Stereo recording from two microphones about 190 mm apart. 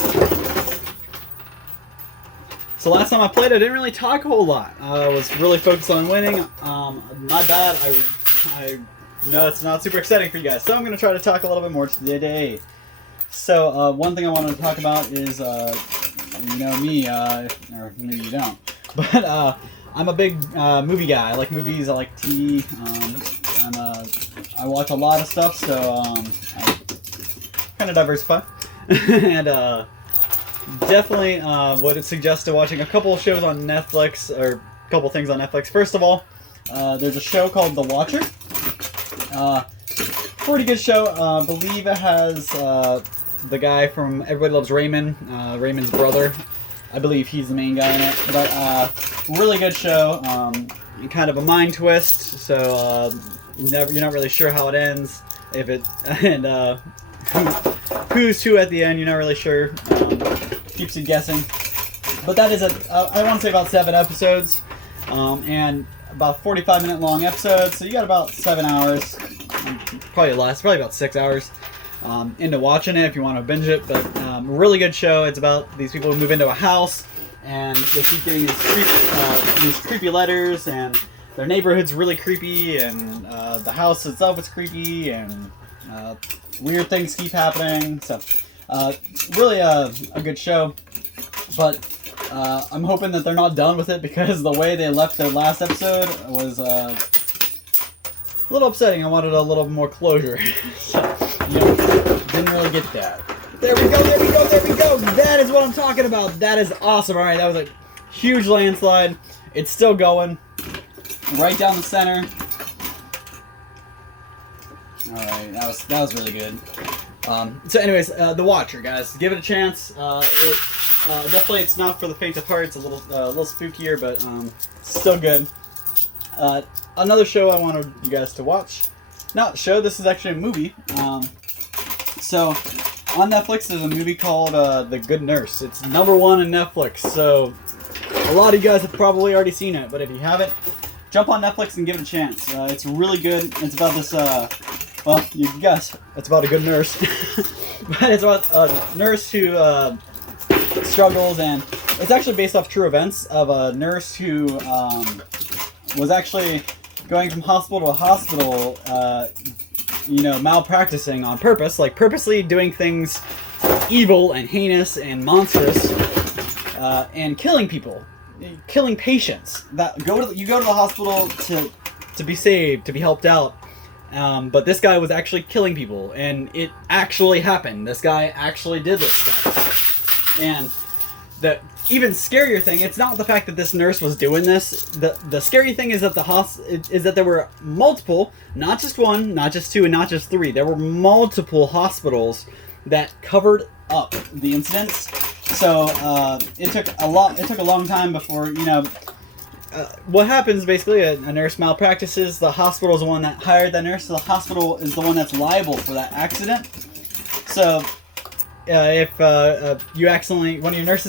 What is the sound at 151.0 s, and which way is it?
Speech, 35° left (ahead or behind).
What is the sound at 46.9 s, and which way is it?
Speech, 50° left (ahead or behind).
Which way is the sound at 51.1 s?
55° left (ahead or behind).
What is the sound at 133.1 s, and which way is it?
Speech, 40° left (ahead or behind).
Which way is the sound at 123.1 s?
65° left (ahead or behind).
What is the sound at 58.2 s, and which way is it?
Speech, 55° left (ahead or behind).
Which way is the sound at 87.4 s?
20° left (ahead or behind).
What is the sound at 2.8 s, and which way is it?
Speech, 55° left (ahead or behind).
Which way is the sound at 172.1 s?
45° left (ahead or behind).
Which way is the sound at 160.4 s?
40° left (ahead or behind).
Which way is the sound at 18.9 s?
40° left (ahead or behind).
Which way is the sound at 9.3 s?
55° left (ahead or behind).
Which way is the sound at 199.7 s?
55° left (ahead or behind).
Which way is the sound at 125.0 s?
40° left (ahead or behind).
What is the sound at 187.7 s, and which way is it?
Speech, 45° left (ahead or behind).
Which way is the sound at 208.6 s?
50° left (ahead or behind).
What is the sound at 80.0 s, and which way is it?
Speech, 20° left (ahead or behind).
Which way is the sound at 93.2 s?
45° left (ahead or behind).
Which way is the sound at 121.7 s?
45° left (ahead or behind).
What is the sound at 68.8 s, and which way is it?
Speech, 20° left (ahead or behind).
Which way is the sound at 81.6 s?
45° left (ahead or behind).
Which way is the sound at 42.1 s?
45° left (ahead or behind).